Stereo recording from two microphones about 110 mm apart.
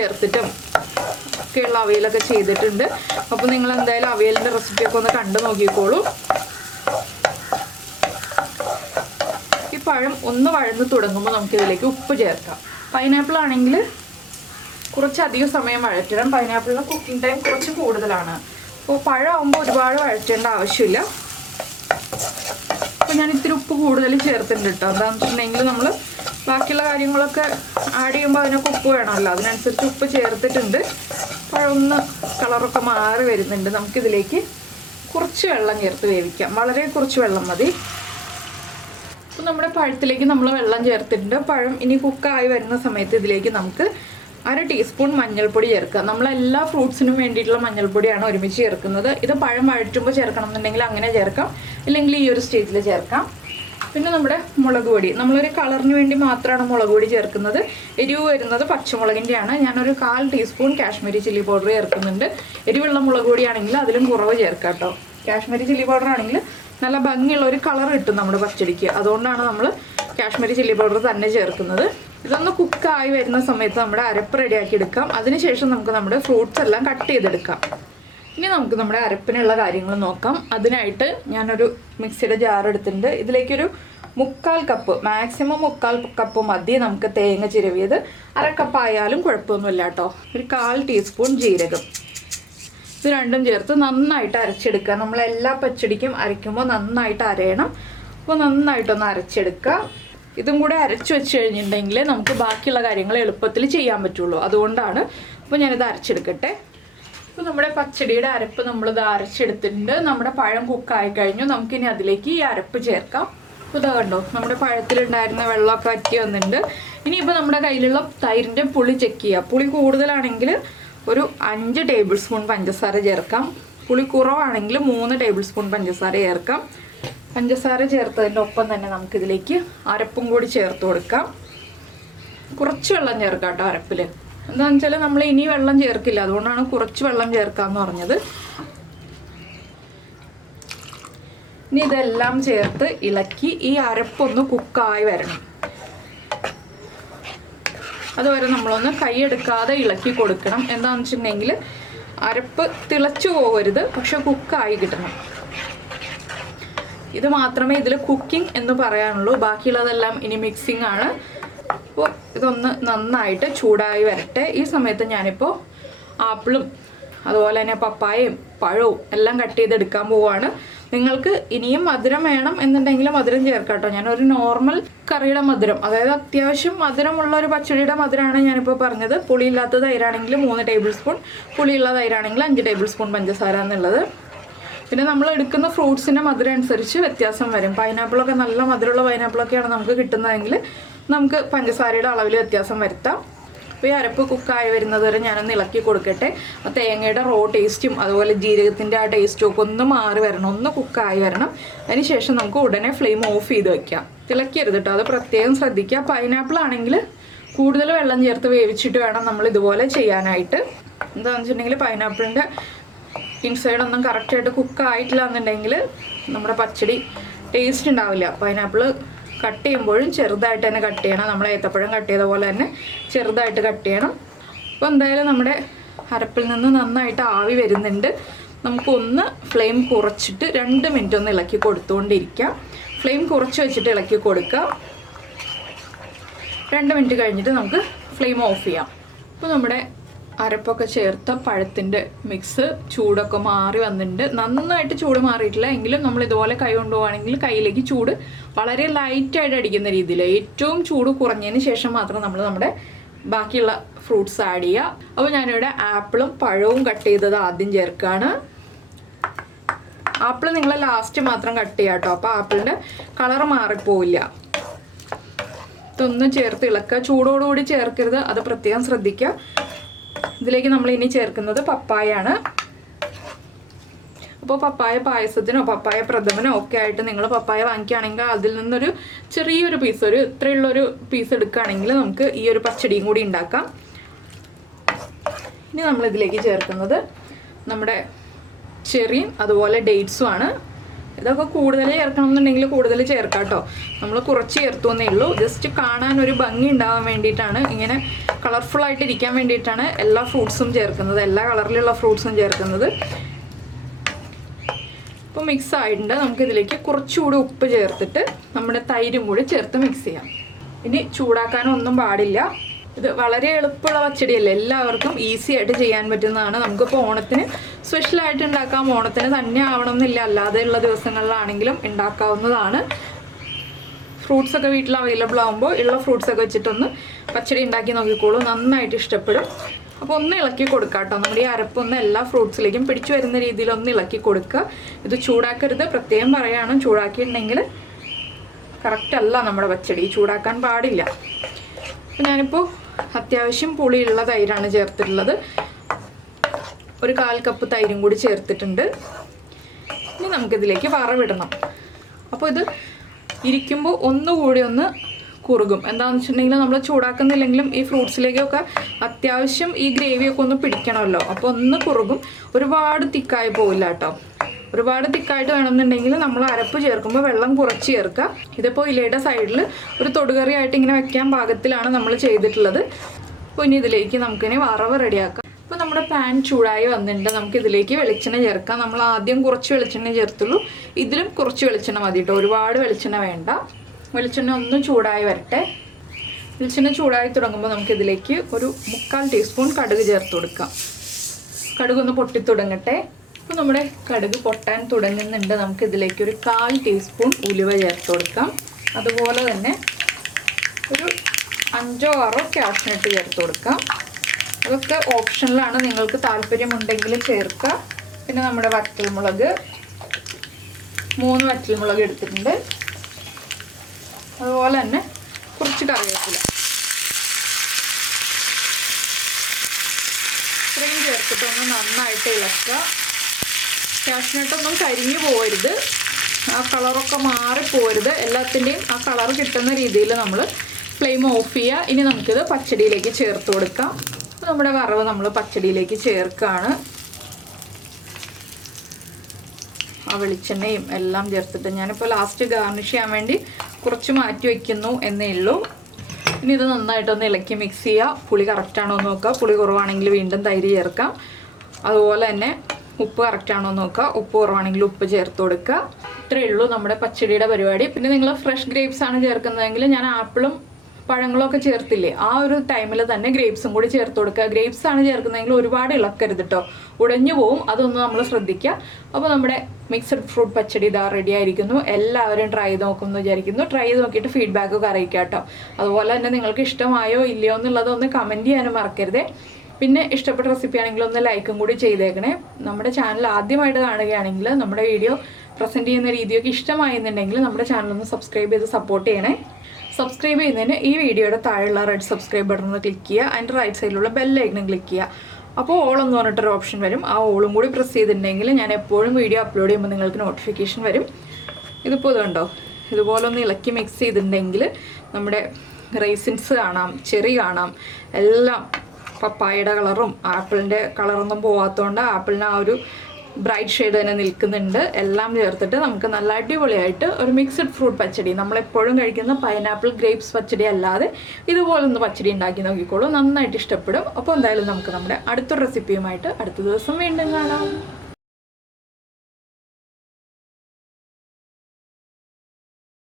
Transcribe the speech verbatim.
ചേർത്തിട്ടും ഒക്കെയുള്ള അവിയലൊക്കെ ചെയ്തിട്ടുണ്ട്. അപ്പോൾ നിങ്ങൾ എന്തായാലും അവിയലിൻ്റെ റെസിപ്പിയൊക്കെ ഒന്ന് കണ്ടു നോക്കിക്കോളൂ. ഈ പഴം ഒന്ന് വഴന്ന് തുടങ്ങുമ്പോൾ നമുക്കിതിലേക്ക് ഉപ്പ് ചേർക്കാം. പൈനാപ്പിൾ ആണെങ്കിൽ കുറച്ചധികം സമയം വഴറ്റണം. പൈനാപ്പിളിന് കുക്കിംഗ് ടൈം കുറച്ച് കൂടുതലാണ്. അപ്പോൾ പഴമാകുമ്പോൾ ഒരുപാട് വഴറ്റേണ്ട ആവശ്യമില്ല. അപ്പോൾ ഞാൻ ഇത്തിരി ഉപ്പ് കൂടുതൽ ചേർത്തിട്ടുണ്ട് കേട്ടോ. എന്താണെന്ന് വെച്ചിട്ടുണ്ടെങ്കിൽ നമ്മൾ ബാക്കിയുള്ള കാര്യങ്ങളൊക്കെ ആഡ് ചെയ്യുമ്പോൾ അതിനൊക്കെ ഉപ്പ് വേണമല്ലോ, അതിനനുസരിച്ച് ഉപ്പ് ചേർത്തിട്ടുണ്ട്. പഴം ഒന്ന് കളറൊക്കെ മാറി വരുന്നുണ്ട്. നമുക്കിതിലേക്ക് കുറച്ച് വെള്ളം ചേർത്ത് വേവിക്കാം. വളരെ കുറച്ച് വെള്ളം മതി. അപ്പോൾ നമ്മുടെ പഴത്തിലേക്ക് നമ്മൾ വെള്ളം ചേർത്തിട്ടുണ്ട്. പഴം ഇനി കുക്കായി വരുന്ന സമയത്ത് ഇതിലേക്ക് നമുക്ക് അര ടീസ്പൂൺ മഞ്ഞൾപ്പൊടി ചേർക്കുക. നമ്മളെല്ലാ ഫ്രൂട്ട്സിനും വേണ്ടിയിട്ടുള്ള മഞ്ഞൾപ്പൊടിയാണ് ഒരുമിച്ച് ചേർക്കുന്നത്. ഇത് പഴം വഴറ്റുമ്പോൾ ചേർക്കണം എന്നുണ്ടെങ്കിൽ അങ്ങനെ ചേർക്കാം, ഇല്ലെങ്കിൽ ഈ ഒരു സ്റ്റേജിൽ ചേർക്കാം. പിന്നെ നമ്മുടെ മുളക് പൊടി, നമ്മളൊരു കളറിന് വേണ്ടി മാത്രമാണ് മുളക് പൊടി ചേർക്കുന്നത്. എരിവ് വരുന്നത് പച്ചമുളകിൻ്റെയാണ്. ഞാനൊരു കാൽ ടീസ്പൂൺ കാശ്മീരി ചില്ലി പൗഡർ ചേർക്കുന്നുണ്ട്. എരിവുള്ള മുളക് പൊടിയാണെങ്കിൽ അതിലും കുറവ് ചേർക്കാം കേട്ടോ. കാശ്മീരി ചില്ലി പൗഡർ ആണെങ്കിൽ നല്ല ഭംഗിയുള്ള ഒരു കളർ കിട്ടും നമ്മുടെ പച്ചടിക്ക്. അതുകൊണ്ടാണ് നമ്മൾ കാശ്മീരി ചില്ലി പൗഡർ തന്നെ ചേർക്കുന്നത്. ഇതൊന്ന് കുക്കായി വരുന്ന സമയത്ത് നമ്മുടെ അരപ്പ് റെഡിയാക്കി എടുക്കാം. അതിനുശേഷം നമുക്ക് നമ്മുടെ ഫ്രൂട്ട്സ് എല്ലാം കട്ട് ചെയ്തെടുക്കാം. ഇനി നമുക്ക് നമ്മുടെ അരപ്പിനുള്ള കാര്യങ്ങൾ നോക്കാം. അതിനായിട്ട് ഞാനൊരു മിക്സിയുടെ ജാർ എടുത്തിട്ടുണ്ട്. ഇതിലേക്കൊരു മുക്കാൽ കപ്പ്, മാക്സിമം മുക്കാൽ കപ്പ് മതി നമുക്ക് തേങ്ങ ചിരവിയത്. അരക്കപ്പായാലും കുഴപ്പമൊന്നുമില്ല കേട്ടോ. ഒരു കാൽ ടീസ്പൂൺ ജീരകം, ഇത് രണ്ടും ചേർത്ത് നന്നായിട്ട് അരച്ചെടുക്കുക. നമ്മളെല്ലാ പച്ചടിക്കും അരയ്ക്കുമ്പോൾ നന്നായിട്ട് അരയണം. അപ്പോൾ നന്നായിട്ടൊന്ന് അരച്ചെടുക്കുക. ഇതും കൂടെ അരച്ച് വെച്ച് കഴിഞ്ഞിട്ടുണ്ടെങ്കിൽ നമുക്ക് ബാക്കിയുള്ള കാര്യങ്ങൾ എളുപ്പത്തിൽ ചെയ്യാൻ പറ്റുള്ളൂ. അതുകൊണ്ടാണ്. അപ്പോൾ ഞാനിത് അരച്ചെടുക്കട്ടെ. അപ്പോൾ നമ്മുടെ പച്ചടിയുടെ അരപ്പ് നമ്മളിത് അരച്ചെടുത്തിട്ടുണ്ട്. നമ്മുടെ പഴം കുക്കായി കഴിഞ്ഞു. നമുക്കിനി അതിലേക്ക് ഈ അരപ്പ് ചേർക്കാം. അപ്പോൾ ഇതാ കണ്ടോ, നമ്മുടെ പഴത്തിലുണ്ടായിരുന്ന വെള്ളമൊക്കെ വറ്റി വന്നിട്ടുണ്ട്. ഇനിയിപ്പോൾ നമ്മുടെ കയ്യിലുള്ള തൈരിൻ്റെ പുളി ചെക്ക് ചെയ്യുക. പുളി കൂടുതലാണെങ്കിൽ ഒരു അഞ്ച് ടേബിൾ സ്പൂൺ പഞ്ചസാര ചേർക്കാം. പുളി കുറവാണെങ്കിൽ മൂന്ന് ടേബിൾ സ്പൂൺ പഞ്ചസാര ചേർക്കാം. പഞ്ചസാര ചേർത്തതിൻ്റെ ഒപ്പം തന്നെ നമുക്കിതിലേക്ക് അരപ്പും കൂടി ചേർത്ത് കൊടുക്കാം. കുറച്ച് വെള്ളം ചേർക്കാം കേട്ടോ അരപ്പിൽ. എന്താണെന്ന് വെച്ചാൽ നമ്മൾ ഇനി വെള്ളം ചേർക്കില്ല, അതുകൊണ്ടാണ് കുറച്ച് വെള്ളം ചേർക്കാമെന്ന് പറഞ്ഞത്. ഇനി ഇതെല്ലാം ചേർത്ത് ഇളക്കി ഈ അരപ്പൊന്ന് കുക്കായി വരണം. അതുവരെ നമ്മളൊന്ന് കൈയെടുക്കാതെ ഇളക്കി കൊടുക്കണം. എന്താണെന്ന് വെച്ചിട്ടുണ്ടെങ്കിൽ അരപ്പ് തിളച്ചു പോകരുത്, പക്ഷെ കുക്കായി കിട്ടണം. ഇത് മാത്രമേ ഇതിൽ കുക്കിംഗ് എന്ന് പറയാനുള്ളൂ. ബാക്കിയുള്ളതെല്ലാം ഇനി മിക്സിംഗ് ആണ്. അപ്പോൾ ഇതൊന്ന് നന്നായിട്ട് ചൂടായി വരട്ടെ. ഈ സമയത്ത് ഞാനിപ്പോൾ ആപ്പിളും അതുപോലെ തന്നെ പപ്പായയും പഴവും എല്ലാം കട്ട് ചെയ്തെടുക്കാൻ പോവുകയാണ്. നിങ്ങൾക്ക് ഇനിയും മധുരം വേണം എന്നുണ്ടെങ്കിൽ മധുരം ചേർക്കാം കേട്ടോ. ഞാനൊരു നോർമൽ കറിയുടെ മധുരം, അതായത് അത്യാവശ്യം മധുരമുള്ള ഒരു പച്ചടിയുടെ മധുരമാണ് ഞാനിപ്പോൾ പറഞ്ഞത്. പുളിയില്ലാത്ത തൈരാണെങ്കിൽ മൂന്ന് ടേബിൾ സ്പൂൺ, പുളിയുള്ള തൈരാണെങ്കിൽ അഞ്ച് ടേബിൾ സ്പൂൺ പഞ്ചസാര എന്നുള്ളത്. പിന്നെ നമ്മൾ എടുക്കുന്ന ഫ്രൂട്ട്സിൻ്റെ മധുരം അനുസരിച്ച് വ്യത്യാസം വരും. പൈനാപ്പിളൊക്കെ നല്ല മധുരമുള്ള പൈനാപ്പിളൊക്കെയാണ് നമുക്ക് കിട്ടുന്നതെങ്കിൽ നമുക്ക് പഞ്ചസാരയുടെ അളവിൽ വ്യത്യാസം വരുത്താം. അപ്പോൾ ഈ അരപ്പ് കുക്കായി വരുന്നത് വരെ ഞാനൊന്ന് ഇളക്കി കൊടുക്കട്ടെ. ആ തേങ്ങയുടെ റോ ടേസ്റ്റും അതുപോലെ ജീരകത്തിൻ്റെ ആ ടേസ്റ്റും ഒക്കെ ഒന്ന് മാറി വരണം, ഒന്ന് കുക്കായി വരണം. അതിന് ശേഷം നമുക്ക് ഉടനെ ഫ്ലെയിം ഓഫ് ചെയ്ത് വയ്ക്കാം. തിളക്കരുത് കേട്ടോ, അത് പ്രത്യേകം ശ്രദ്ധിക്കുക. പൈനാപ്പിൾ ആണെങ്കിൽ കൂടുതൽ വെള്ളം ചേർത്ത് വേവിച്ചിട്ട് വേണം നമ്മൾ ഇതുപോലെ ചെയ്യാനായിട്ട്. എന്താണെന്ന് വെച്ചിട്ടുണ്ടെങ്കിൽ പൈനാപ്പിളിൻ്റെ ഇൻസൈഡൊന്നും കറക്റ്റായിട്ട് കുക്കായിട്ടില്ല എന്നുണ്ടെങ്കിൽ നമ്മുടെ പച്ചടി ടേസ്റ്റ് ഉണ്ടാവില്ല. പൈനാപ്പിൾ കട്ട് ചെയ്യുമ്പോഴും ചെറുതായിട്ട് തന്നെ കട്ട് ചെയ്യണം. നമ്മൾ ഏത്തപ്പഴം കട്ട് ചെയ്ത പോലെ തന്നെ ചെറുതായിട്ട് കട്ട് ചെയ്യണം. അപ്പോൾ എന്തായാലും നമ്മുടെ അരപ്പിൽ നിന്ന് നന്നായിട്ട് ആവി വരുന്നുണ്ട്. നമുക്കൊന്ന് ഫ്ലെയിം കുറച്ചിട്ട് രണ്ട് മിനിറ്റ് ഒന്ന് ഇളക്കി കൊടുത്തുകൊണ്ടിരിക്കാം. ഫ്ലെയിം കുറച്ച് വെച്ചിട്ട് ഇളക്കി കൊടുക്കാം. രണ്ട് മിനിറ്റ് കഴിഞ്ഞിട്ട് നമുക്ക് ഫ്ലെയിം ഓഫ് ചെയ്യാം. അപ്പോൾ നമ്മുടെ അരപ്പൊക്കെ ചേർത്ത പഴത്തിൻ്റെ മിക്സ് ചൂടൊക്കെ മാറി വന്നിട്ടുണ്ട്. നന്നായിട്ട് ചൂട് മാറിയിട്ടില്ല എങ്കിലും നമ്മൾ ഇതുപോലെ കൈ കൊണ്ടുപോവുകയാണെങ്കിൽ കയ്യിലേക്ക് ചൂട് വളരെ ലൈറ്റായിട്ട് അടിക്കുന്ന രീതിയിൽ ഏറ്റവും ചൂട് കുറഞ്ഞതിന് ശേഷം മാത്രം നമ്മൾ നമ്മുടെ ബാക്കിയുള്ള ഫ്രൂട്ട്സ് ആഡ് ചെയ്യുക. അപ്പോൾ ഞാനിവിടെ ആപ്പിളും പഴവും കട്ട് ചെയ്തത് ആദ്യം ചേർക്കുകയാണ്. ആപ്പിൾ നിങ്ങൾ ലാസ്റ്റ് മാത്രം കട്ട് ചെയ്യുക കേട്ടോ, അപ്പോൾ ആപ്പിളിൻ്റെ കളർ മാറിപ്പോവില്ല. ഇതൊന്നും ചേർത്ത് ഇളക്കുക. ചൂടോടുകൂടി ചേർക്കരുത്, അത് പ്രത്യേകം ശ്രദ്ധിക്കുക. ഇതിലേക്ക് നമ്മൾ ഇനി ചേർക്കുന്നത് പപ്പായാണ്. അപ്പോൾ പപ്പായ പായസത്തിനോ പപ്പായ പ്രഥമനോ ഒക്കെ ആയിട്ട് നിങ്ങൾ പപ്പായ വാങ്ങിക്കുകയാണെങ്കിൽ അതിൽ നിന്നൊരു ചെറിയൊരു പീസ്, ഒരു ഇത്രയുള്ളൊരു പീസ് എടുക്കുകയാണെങ്കിൽ നമുക്ക് ഈ ഒരു പച്ചടിയും കൂടി ഉണ്ടാക്കാം. ഇനി നമ്മളിതിലേക്ക് ചേർക്കുന്നത് നമ്മുടെ ചെറിയും അതുപോലെ ഡേറ്റ്സും ആണ്. ഇതൊക്കെ കൂടുതൽ ചേർക്കണം എന്നുണ്ടെങ്കിൽ കൂടുതൽ ചേർക്കാം കേട്ടോ. നമ്മൾ കുറച്ച് ചേർത്തു എന്നേ ഉള്ളൂ. ജസ്റ്റ് കാണാൻ ഒരു ഭംഗി ഉണ്ടാവാൻ വേണ്ടിയിട്ടാണ്, ഇങ്ങനെ കളർഫുള്ളായിട്ട് ഇരിക്കാൻ വേണ്ടിയിട്ടാണ് എല്ലാ ഫ്രൂട്ട്സും ചേർക്കുന്നത്, എല്ലാ കളറിലുള്ള ഫ്രൂട്ട്സും ചേർക്കുന്നത്. ഇപ്പോൾ മിക്സ് ആയിട്ടുണ്ട്. നമുക്കിതിലേക്ക് കുറച്ചുകൂടി ഉപ്പ് ചേർത്തിട്ട് നമ്മുടെ തൈരും കൂടി ചേർത്ത് മിക്സ് ചെയ്യാം. ഇനി ചൂടാക്കാനൊന്നും പാടില്ല. ഇത് വളരെ എളുപ്പമുള്ള പച്ചടിയല്ലേ, എല്ലാവർക്കും ഈസി ആയിട്ട് ചെയ്യാൻ പറ്റുന്നതാണ്. നമുക്കിപ്പോൾ ഓണത്തിന് സ്പെഷ്യലായിട്ട് ഉണ്ടാക്കാം, ഓണത്തിന് തന്നെ ആവണം എന്നില്ല, അല്ലാതെയുള്ള ദിവസങ്ങളിലാണെങ്കിലും ഉണ്ടാക്കാവുന്നതാണ്. ഫ്രൂട്ട്സൊക്കെ വീട്ടിൽ അവൈലബിൾ ആകുമ്പോൾ ഉള്ള ഫ്രൂട്ട്സൊക്കെ വെച്ചിട്ടൊന്ന് പച്ചടി ഉണ്ടാക്കി നോക്കിക്കോളൂ, നന്നായിട്ട് ഇഷ്ടപ്പെടും. അപ്പോൾ ഒന്ന് ഇളക്കി കൊടുക്കുക കേട്ടോ. നമ്മുടെ ഈ അരപ്പൊന്ന് എല്ലാ ഫ്രൂട്ട്സിലേക്കും പിടിച്ചു വരുന്ന രീതിയിൽ ഒന്ന് ഇളക്കി കൊടുക്കുക. ഇത് ചൂടാക്കരുത്, പ്രത്യേകം പറയുകയാണ്. ചൂടാക്കിയിട്ടുണ്ടെങ്കിൽ കറക്റ്റ് അല്ല നമ്മുടെ പച്ചടി, ചൂടാക്കാൻ പാടില്ല. അപ്പോൾ ഞാനിപ്പോൾ അത്യാവശ്യം പുളിയുള്ള തൈരാണ് ചേർത്തിട്ടുള്ളത്. ഒരു കാൽ കപ്പ് തൈരും കൂടി ചേർത്തിട്ടുണ്ട്. ഇനി നമുക്കിതിലേക്ക് വറവിടണം. അപ്പോൾ ഇത് ഇരിക്കുമ്പോൾ ഒന്നുകൂടി ഒന്ന് കുറുകും. എന്താണെന്ന് വെച്ചിട്ടുണ്ടെങ്കിൽ നമ്മൾ ചൂടാക്കുന്നില്ലെങ്കിലും ഈ ഫ്രൂട്ട്സിലേക്കൊക്കെ അത്യാവശ്യം ഈ ഗ്രേവിയൊക്കെ ഒന്ന് പിടിക്കണമല്ലോ. അപ്പോൾ ഒന്ന് കുറുകും, ഒരുപാട് തിക്കായി പോവില്ല കേട്ടോ. ഒരുപാട് തിക്കായിട്ട് വേണമെന്നുണ്ടെങ്കിൽ നമ്മൾ അരപ്പ് ചേർക്കുമ്പോൾ വെള്ളം കുറച്ച് ചേർക്കുക. ഇതിപ്പോൾ ഇലയുടെ സൈഡിൽ ഒരു തൊടുകറിയായിട്ട് ഇങ്ങനെ വെക്കാൻ പാകത്തിലാണ് നമ്മൾ ചെയ്തിട്ടുള്ളത്. അപ്പോൾ ഇനി ഇതിലേക്ക് നമുക്കിനി വറവ് റെഡിയാക്കാം. അപ്പോൾ നമ്മുടെ പാൻ ചൂടായി വന്നിട്ടുണ്ട്. നമുക്കിതിലേക്ക് വെളിച്ചെണ്ണ ചേർക്കാം. നമ്മൾ ആദ്യം കുറച്ച് വെളിച്ചെണ്ണ ചേർത്തുള്ളൂ, ഇതിലും കുറച്ച് വെളിച്ചെണ്ണ മതി കേട്ടോ, ഒരുപാട് വെളിച്ചെണ്ണ വേണ്ട. വെളിച്ചെണ്ണ ഒന്ന് ചൂടായി വരട്ടെ. വെളിച്ചെണ്ണ ചൂടായി തുടങ്ങുമ്പോൾ നമുക്കിതിലേക്ക് ഒരു മുക്കാൽ ടീസ്പൂൺ കടുക് ചേർത്ത് കൊടുക്കാം. കടുകൊന്ന് പൊട്ടി തുടങ്ങട്ടെ. അപ്പോൾ നമ്മുടെ കടുക് പൊട്ടാൻ തുടങ്ങുന്നുണ്ട്. നമുക്കിതിലേക്ക് ഒരു കാൽ ടീസ്പൂൺ ഉലുവ ചേർത്ത് കൊടുക്കാം. അതുപോലെ തന്നെ ഒരു അഞ്ചോ ആറോ കാഷ്നട്ട് ചേർത്ത് കൊടുക്കാം. അതൊക്കെ ഓപ്ഷനിലാണ്, നിങ്ങൾക്ക് താല്പര്യമുണ്ടെങ്കിൽ ചേർക്കുക. പിന്നെ നമ്മുടെ വറ്റൽമുളക്, മൂന്ന് വറ്റൽമുളക് എടുത്തിട്ടുണ്ട്. അതുപോലെ തന്നെ കുറച്ച് കറിവേപ്പില, ഇത്രയും ചേർത്തിട്ടൊന്ന് നന്നായിട്ട് ഇളക്കുക. കാഷ്നട്ടൊന്നും കരിഞ്ഞു പോകരുത്, ആ കളറൊക്കെ മാറിപ്പോകരുത്. എല്ലാത്തിൻ്റെയും ആ കളർ കിട്ടുന്ന രീതിയിൽ നമ്മൾ ഫ്ലെയിം ഓഫ് ചെയ്യുക. ഇനി നമുക്കിത് പച്ചടിയിലേക്ക് ചേർത്ത് കൊടുക്കാം. അപ്പോൾ നമ്മുടെ വറവ് നമ്മൾ പച്ചടിയിലേക്ക് ചേർക്കുകയാണ്. ആ വെളിച്ചെണ്ണയും എല്ലാം ചേർത്തിട്ട് ഞാനിപ്പോൾ ലാസ്റ്റ് ഗാർണിഷ് ചെയ്യാൻ വേണ്ടി കുറച്ച് മാറ്റി വയ്ക്കുന്നു എന്നേ ഉള്ളൂ. ഇനി ഇത് നന്നായിട്ടൊന്ന് ഇളക്കി മിക്സ് ചെയ്യുക. പുളി കറക്റ്റാണോ എന്ന് നോക്കുക. പുളി കുറവാണെങ്കിൽ വീണ്ടും തൈര് ചേർക്കാം. അതുപോലെ തന്നെ ഉപ്പ് കറക്റ്റാണോ എന്ന് നോക്കുക. ഉപ്പ് കുറവാണെങ്കിൽ ഉപ്പ് ചേർത്ത് കൊടുക്കുക. ഇത്രയേ ഉള്ളൂ നമ്മുടെ പച്ചടിയുടെ പരിപാടി. പിന്നെ നിങ്ങൾ ഫ്രഷ് ഗ്രേപ്സ് ആണ് ചേർക്കുന്നതെങ്കിൽ ഞാൻ ആപ്പിളും പഴങ്ങളും ഒക്കെ ചേർത്തില്ലേ, ആ ഒരു ടൈമിൽ തന്നെ ഗ്രേപ്സും കൂടി ചേർത്ത് കൊടുക്കുക. ഗ്രേപ്സ് ആണ് ചേർക്കുന്നതെങ്കിൽ ഒരുപാട് ഇളക്കരുത് കേട്ടോ, ഉടഞ്ഞു പോവും. അതൊന്ന് നമ്മൾ ശ്രദ്ധിക്കുക. അപ്പോൾ നമ്മുടെ മിക്സഡ് ഫ്രൂട്ട് പച്ചടി ഇതാ റെഡി ആയിരിക്കുന്നു. എല്ലാവരും ട്രൈ ചെയ്ത് നോക്കുമെന്ന് വിചാരിക്കുന്നു. ട്രൈ ചെയ്ത് നോക്കിയിട്ട് ഫീഡ്ബാക്കൊക്കെ അറിയിക്കുക കേട്ടോ. അതുപോലെ തന്നെ നിങ്ങൾക്ക് ഇഷ്ടമായോ ഇല്ലയോ എന്നുള്ളതൊന്ന് കമൻറ്റ് ചെയ്യാനും മറക്കരുതേ. പിന്നെ ഇഷ്ടപ്പെട്ട റെസിപ്പി ആണെങ്കിൽ ഒന്ന് ലൈക്കും കൂടി ചെയ്തേക്കണേ. നമ്മുടെ ചാനൽ ആദ്യമായിട്ട് കാണുകയാണെങ്കിൽ നമ്മുടെ വീഡിയോ പ്രസൻറ്റ് ചെയ്യുന്ന രീതിയൊക്കെ ഇഷ്ടമായെന്നുണ്ടെങ്കിൽ നമ്മുടെ ചാനലൊന്ന് സബ്സ്ക്രൈബ് ചെയ്ത് സപ്പോർട്ട് ചെയ്യണേ. സബ്സ്ക്രൈബ് ചെയ്യുന്നതിന് ഈ വീഡിയോയുടെ താഴെയുള്ള റെഡ് സബ്സ്ക്രൈബ് ബട്ടൺ ഒന്ന് ക്ലിക്ക് ചെയ്യുക. അതിൻ്റെ റൈറ്റ് സൈഡിലുള്ള ബെല്ലൈക്കനും ക്ലിക്ക് ചെയ്യുക. അപ്പോൾ ഓൾ എന്ന് പറഞ്ഞിട്ടൊരു ഓപ്ഷൻ വരും. ആ ഓളും കൂടി പ്രസ് ചെയ്തിട്ടുണ്ടെങ്കിൽ ഞാൻ എപ്പോഴും വീഡിയോ അപ്ലോഡ് ചെയ്യുമ്പോൾ നിങ്ങൾക്ക് നോട്ടിഫിക്കേഷൻ വരും. ഇതിപ്പോൾ ഇതുണ്ടോ, ഇതുപോലെ ഒന്ന് ഇളക്കി മിക്സ് ചെയ്തിട്ടുണ്ടെങ്കിൽ നമ്മുടെ റൈസിൻസ് കാണാം, ചെറി കാണാം, എല്ലാം പപ്പായയുടെ കളറും ആപ്പിളിൻ്റെ കളറൊന്നും പോകാത്തതുകൊണ്ട് ആപ്പിളിന് ആ ഒരു ബ്രൈറ്റ് ഷെയ്ഡ് തന്നെ നിൽക്കുന്നുണ്ട്. എല്ലാം ചേർത്തിട്ട് നമുക്ക് നല്ല അടിപൊളിയായിട്ട് ഒരു മിക്സഡ് ഫ്രൂട്ട് പച്ചടി, നമ്മളെപ്പോഴും കഴിക്കുന്ന പൈനാപ്പിൾ ഗ്രേപ്സ് പച്ചടി അല്ലാതെ ഇതുപോലൊന്ന് പച്ചടി ഉണ്ടാക്കി നോക്കിക്കോളൂ, നന്നായിട്ട് ഇഷ്ടപ്പെടും. അപ്പോൾ എന്തായാലും നമുക്ക് നമ്മുടെ അടുത്തൊരു റെസിപ്പിയുമായിട്ട് അടുത്ത ദിവസം വീണ്ടും കാണാം.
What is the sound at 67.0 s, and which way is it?
Stir, 45° right (ahead or behind).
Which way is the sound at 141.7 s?
25° right (ahead or behind).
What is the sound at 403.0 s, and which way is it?
Speech, 5° left (ahead or behind).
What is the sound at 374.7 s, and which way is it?
Speech, 45° right (ahead or behind).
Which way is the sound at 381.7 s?
45° right (ahead or behind).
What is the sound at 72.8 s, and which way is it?
Speech, 30° right (ahead or behind).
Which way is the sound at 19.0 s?
35° right (ahead or behind).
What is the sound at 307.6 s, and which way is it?
A woman's voice, 40° right (ahead or behind).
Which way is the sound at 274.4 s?
45° right (ahead or behind).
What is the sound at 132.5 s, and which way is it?
A woman's voice, 35° right (ahead or behind).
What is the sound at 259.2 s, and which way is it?
Ping, centre (ahead or behind).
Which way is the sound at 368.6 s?
35° right (ahead or behind).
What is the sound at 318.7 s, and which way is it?
A woman's voice, 30° right (ahead or behind).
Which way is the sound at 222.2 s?
45° right (ahead or behind).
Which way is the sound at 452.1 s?
25° right (ahead or behind).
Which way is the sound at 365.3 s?
35° right (ahead or behind).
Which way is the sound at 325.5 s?
40° right (ahead or behind).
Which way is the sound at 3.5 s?
30° right (ahead or behind).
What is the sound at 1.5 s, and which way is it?
Speech, 30° right (ahead or behind).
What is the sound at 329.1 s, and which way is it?
A woman's voice, 35° right (ahead or behind).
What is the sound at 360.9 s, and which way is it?
Speech, 35° right (ahead or behind).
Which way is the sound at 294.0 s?
25° right (ahead or behind).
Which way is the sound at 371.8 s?
45° right (ahead or behind).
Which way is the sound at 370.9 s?
55° right (ahead or behind).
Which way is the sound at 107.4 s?
20° right (ahead or behind).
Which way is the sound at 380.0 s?
40° right (ahead or behind).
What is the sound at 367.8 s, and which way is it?
Speech, 20° right (ahead or behind).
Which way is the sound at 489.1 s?
25° right (ahead or behind).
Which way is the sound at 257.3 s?
30° right (ahead or behind).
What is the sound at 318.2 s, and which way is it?
A woman's voice, 55° right (ahead or behind).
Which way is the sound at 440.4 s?
25° right (ahead or behind).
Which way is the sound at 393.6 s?
50° right (ahead or behind).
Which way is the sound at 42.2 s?
35° right (ahead or behind).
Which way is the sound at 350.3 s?
30° right (ahead or behind).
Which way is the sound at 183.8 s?
50° right (ahead or behind).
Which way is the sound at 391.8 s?
45° right (ahead or behind).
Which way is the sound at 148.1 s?
30° right (ahead or behind).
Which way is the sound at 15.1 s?
30° right (ahead or behind).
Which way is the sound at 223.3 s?
35° right (ahead or behind).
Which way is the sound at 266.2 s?
30° right (ahead or behind).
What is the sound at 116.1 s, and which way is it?
A woman's voice, 35° right (ahead or behind).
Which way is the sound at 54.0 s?
35° right (ahead or behind).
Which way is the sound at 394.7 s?
45° right (ahead or behind).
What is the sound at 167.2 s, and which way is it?
A woman's voice, 35° right (ahead or behind).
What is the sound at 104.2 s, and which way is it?
Speech, 55° right (ahead or behind).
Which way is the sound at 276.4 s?
25° right (ahead or behind).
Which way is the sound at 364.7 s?
45° right (ahead or behind).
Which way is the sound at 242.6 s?
50° right (ahead or behind).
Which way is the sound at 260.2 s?
25° right (ahead or behind).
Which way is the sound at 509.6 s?
30° right (ahead or behind).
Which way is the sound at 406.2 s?
30° right (ahead or behind).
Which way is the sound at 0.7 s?
Centre (ahead or behind).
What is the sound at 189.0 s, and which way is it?
A woman's voice, 40° right (ahead or behind).